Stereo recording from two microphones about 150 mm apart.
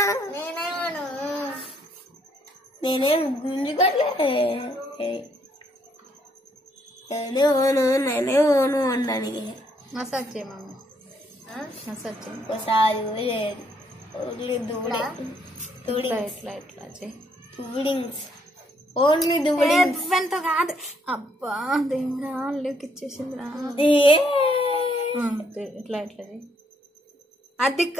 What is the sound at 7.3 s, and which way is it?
A woman's voice, 25° left (ahead or behind).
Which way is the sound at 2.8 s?
35° left (ahead or behind).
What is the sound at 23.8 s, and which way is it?
Speech, 35° left (ahead or behind).